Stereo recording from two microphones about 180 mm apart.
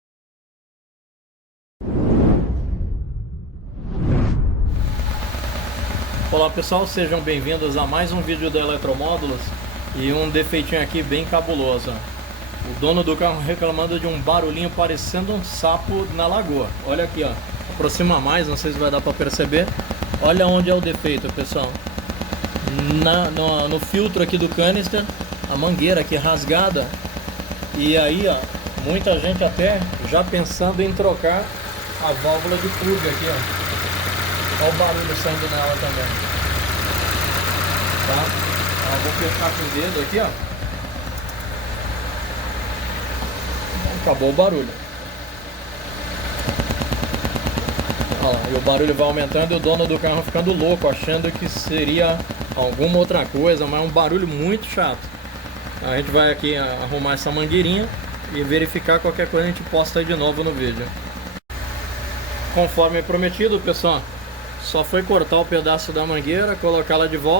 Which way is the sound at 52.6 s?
55° right (ahead or behind).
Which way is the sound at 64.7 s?
75° right (ahead or behind).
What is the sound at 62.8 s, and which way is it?
Speech, 50° right (ahead or behind).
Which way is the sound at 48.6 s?
50° right (ahead or behind).